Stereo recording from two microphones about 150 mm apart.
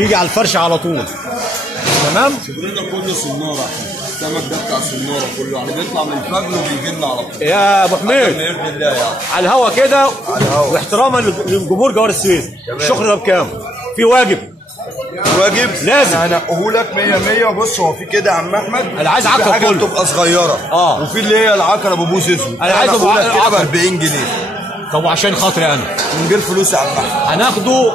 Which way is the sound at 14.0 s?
10° left (ahead or behind).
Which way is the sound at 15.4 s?
10° left (ahead or behind).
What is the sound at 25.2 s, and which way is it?
A man's voice, centre (ahead or behind).